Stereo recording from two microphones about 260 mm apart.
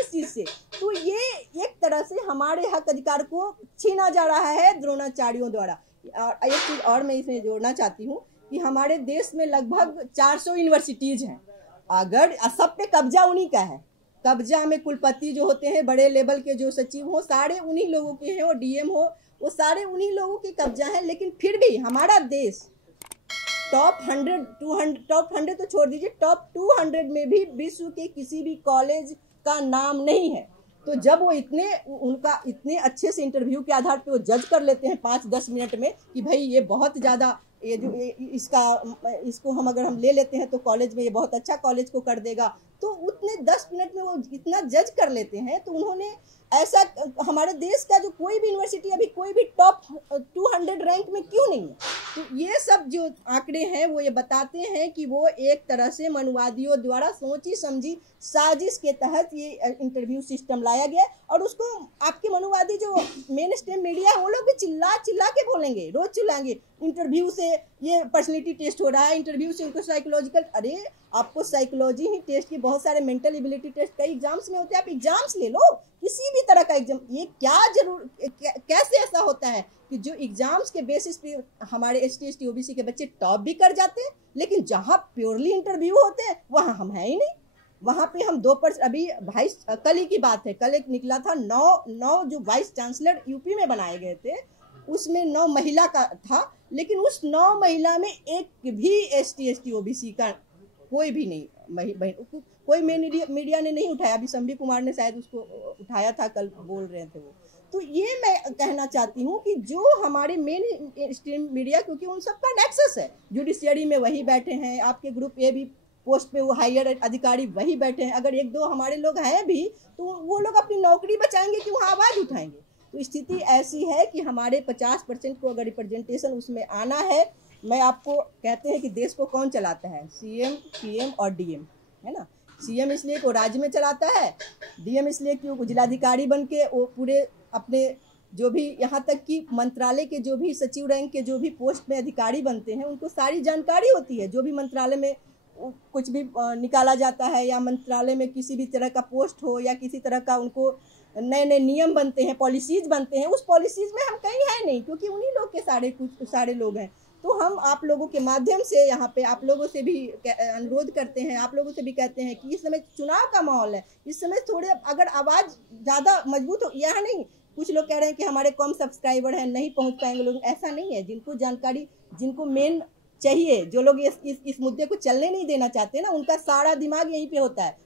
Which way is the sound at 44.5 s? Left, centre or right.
Right.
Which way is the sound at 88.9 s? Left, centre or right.
Right.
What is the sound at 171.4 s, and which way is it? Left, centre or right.
A woman's voice, right.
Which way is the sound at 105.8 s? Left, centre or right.
Right.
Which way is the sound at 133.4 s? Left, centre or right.
Right.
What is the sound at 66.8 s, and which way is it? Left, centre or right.
A woman's voice, right.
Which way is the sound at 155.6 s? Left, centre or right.
Right.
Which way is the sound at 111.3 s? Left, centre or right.
Right.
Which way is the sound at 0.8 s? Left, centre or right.
Right.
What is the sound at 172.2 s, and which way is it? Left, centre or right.
A woman's voice, right.